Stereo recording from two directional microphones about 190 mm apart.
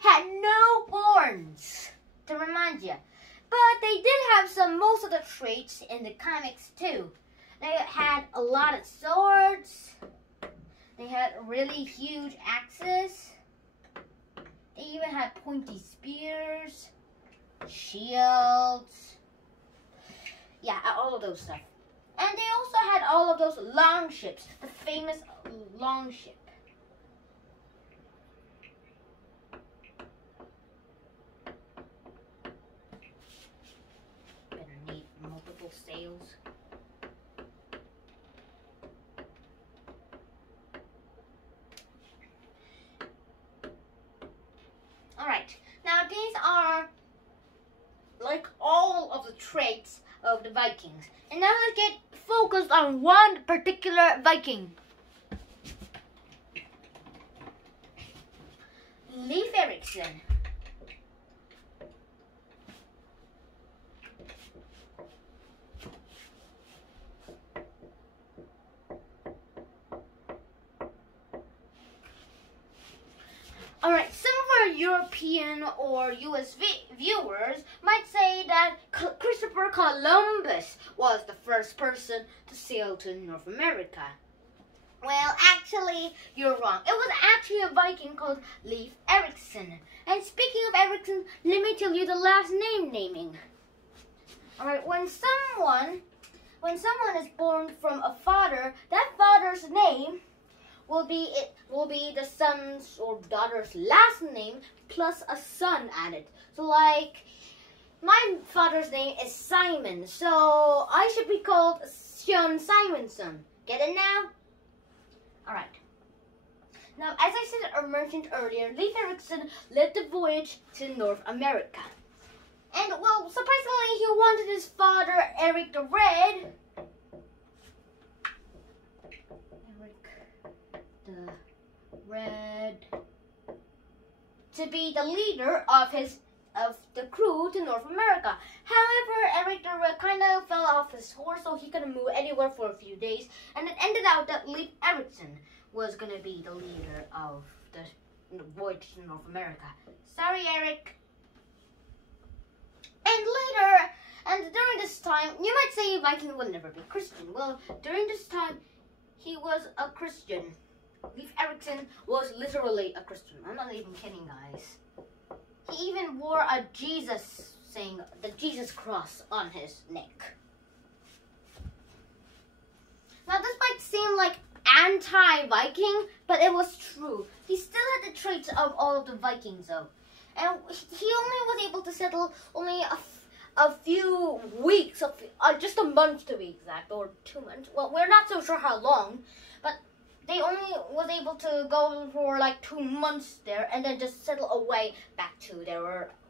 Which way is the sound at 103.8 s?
15° right (ahead or behind).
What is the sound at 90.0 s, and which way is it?
A woman's voice, 15° right (ahead or behind).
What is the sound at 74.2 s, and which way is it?
A woman's voice, 15° right (ahead or behind).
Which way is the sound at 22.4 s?
20° right (ahead or behind).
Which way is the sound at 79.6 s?
20° right (ahead or behind).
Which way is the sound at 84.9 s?
15° right (ahead or behind).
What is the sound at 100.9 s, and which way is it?
Speech, 15° right (ahead or behind).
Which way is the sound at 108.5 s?
20° right (ahead or behind).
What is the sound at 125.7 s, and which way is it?
A woman's voice, 10° right (ahead or behind).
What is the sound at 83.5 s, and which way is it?
A woman's voice, 25° right (ahead or behind).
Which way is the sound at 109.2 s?
20° right (ahead or behind).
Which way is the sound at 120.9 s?
Centre (ahead or behind).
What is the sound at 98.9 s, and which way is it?
A child's voice, 20° right (ahead or behind).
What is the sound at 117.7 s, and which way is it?
A woman's voice, 15° right (ahead or behind).